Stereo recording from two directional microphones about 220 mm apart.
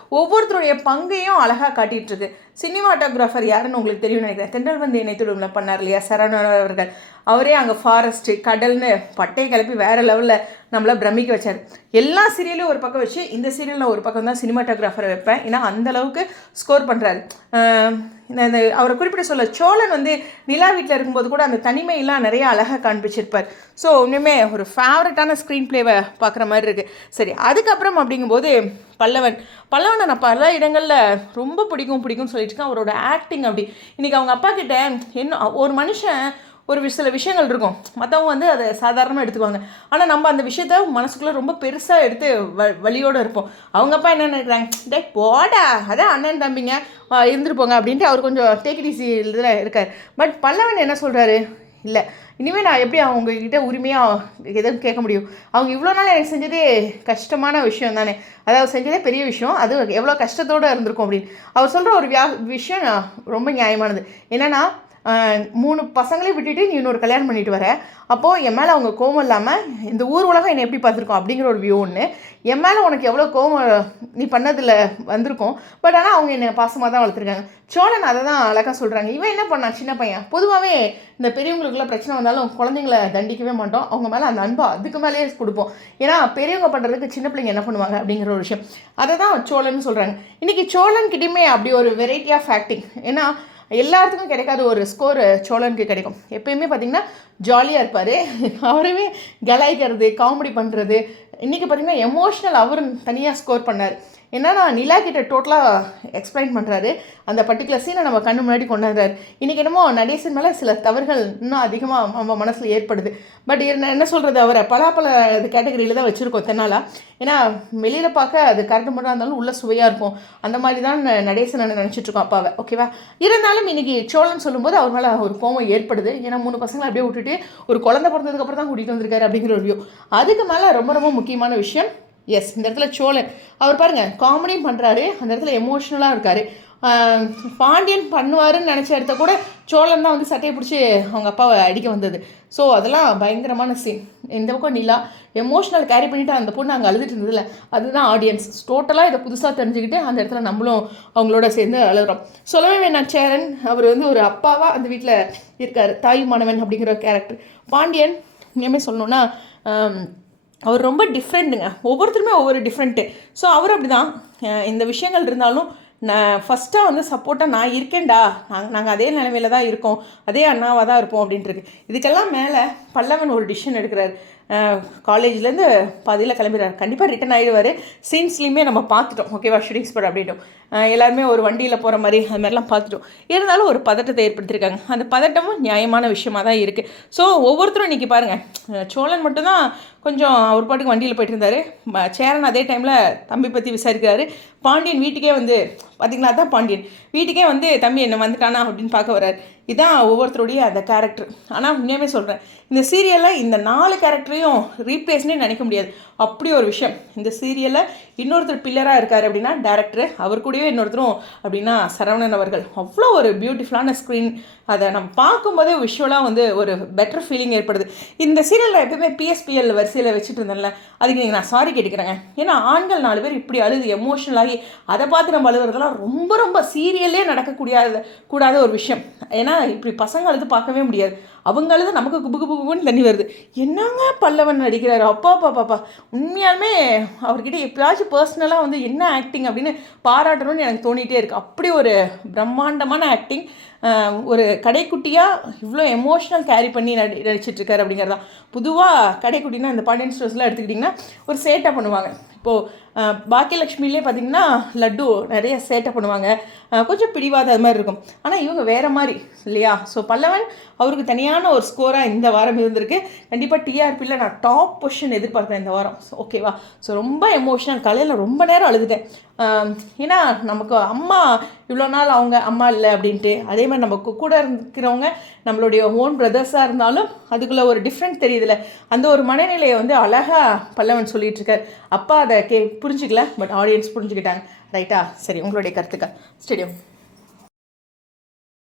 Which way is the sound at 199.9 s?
35° left (ahead or behind).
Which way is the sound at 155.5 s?
35° left (ahead or behind).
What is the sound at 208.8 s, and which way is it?
A woman's voice, 10° left (ahead or behind).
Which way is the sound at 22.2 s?
15° left (ahead or behind).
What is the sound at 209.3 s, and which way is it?
Speech, 25° left (ahead or behind).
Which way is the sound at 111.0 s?
20° left (ahead or behind).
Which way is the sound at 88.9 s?
25° left (ahead or behind).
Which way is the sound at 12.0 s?
Centre (ahead or behind).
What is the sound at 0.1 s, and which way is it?
A woman's voice, 20° left (ahead or behind).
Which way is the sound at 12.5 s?
15° left (ahead or behind).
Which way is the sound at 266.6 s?
25° left (ahead or behind).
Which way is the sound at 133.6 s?
30° left (ahead or behind).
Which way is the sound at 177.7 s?
30° left (ahead or behind).